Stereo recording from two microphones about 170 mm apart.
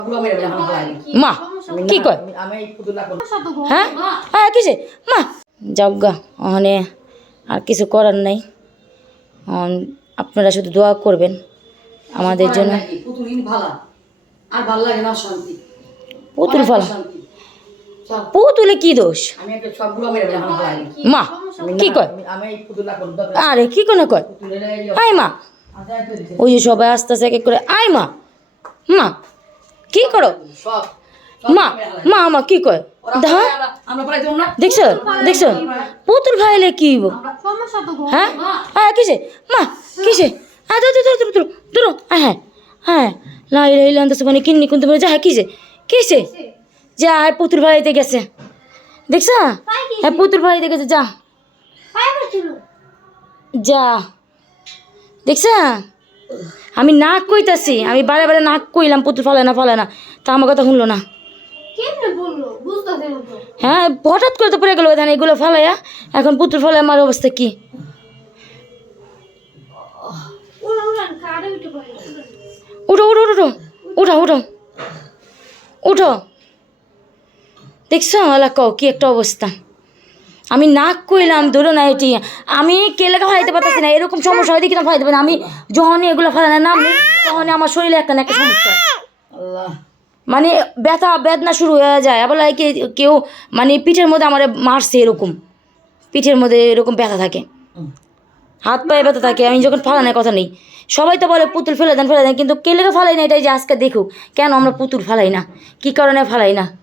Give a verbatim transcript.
মা কি কয় হ্যাঁ হ্যাঁ কিসে মা যাওগা ওখানে আর কিছু করার নাই আপনারা শুধু দোয়া করবেন আমাদের জন্য পুতুল ফালা পুতুলে কি দোষ মা কি কয় আরে কি কোনো কয় আয় মা ওই যে সবাই আস্তে আস্তে এক এক করে আয় মা মা কি করো মা মা মা কি কয় দেখছো দেখছো পুতুল ফাইলে কি হ্যাঁ হ্যাঁ কিসে মা কিসে হ্যাঁ ধরো হ্যাঁ হ্যাঁ লাই লাই লান তো কিন্নি কিন্তু যা হ্যাঁ কিসে কিসে যা পুতুল ফাইতে গেছে দেখছো হ্যাঁ পুতুল ফাইতে গেছে যা যা দেখছা আমি নাক কইতাছি আমি বারে বারে নাক কইলাম পুতুল ফালে না ফালে না তা আমার কথা শুনলো না হ্যাঁ হঠাৎ করে তো পড়ে গেল ধান এগুলো ফালাইয়া এখন পুতুল ফালে আমার অবস্থা কি উঠো উঠো উঠো উঠো উঠো উঠো দেখছো এলাকা কি একটা অবস্থা আমি নাক কইলাম ধরো না এটি আমি কেলেকা ফাইতে পারতেছি না এরকম সমস্যা হয় দেখি না ফাইতে পারি না আমি যখনই এগুলো ফালানোর নাম তখনই আমার শরীরে একটা না একটা সমস্যা মানে ব্যথা বেদনা শুরু হয়ে যায় আবার কি কেউ মানে পিঠের মধ্যে আমার মারছে এরকম পিঠের মধ্যে এরকম ব্যথা থাকে হাত পায়ে ব্যথা থাকে আমি যখন ফালানোর কথা নেই সবাই তো বলে পুতুল ফেলে দেন ফেলে দেন কিন্তু কেলেকা ফালাই না এটাই যে আজকে দেখুক কেন আমরা পুতুল ফালাই না কী কারণে ফালাই না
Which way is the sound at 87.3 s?
15° left (ahead or behind).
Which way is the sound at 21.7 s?
25° left (ahead or behind).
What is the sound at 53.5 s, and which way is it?
A woman's voice, 35° left (ahead or behind).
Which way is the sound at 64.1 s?
20° left (ahead or behind).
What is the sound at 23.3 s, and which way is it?
Speech, 15° left (ahead or behind).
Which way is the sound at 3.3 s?
35° right (ahead or behind).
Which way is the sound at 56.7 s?
10° left (ahead or behind).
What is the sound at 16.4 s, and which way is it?
A woman's voice, centre (ahead or behind).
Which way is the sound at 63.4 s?
10° left (ahead or behind).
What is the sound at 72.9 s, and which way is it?
Speech, 5° left (ahead or behind).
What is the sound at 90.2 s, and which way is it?
Speech, 10° left (ahead or behind).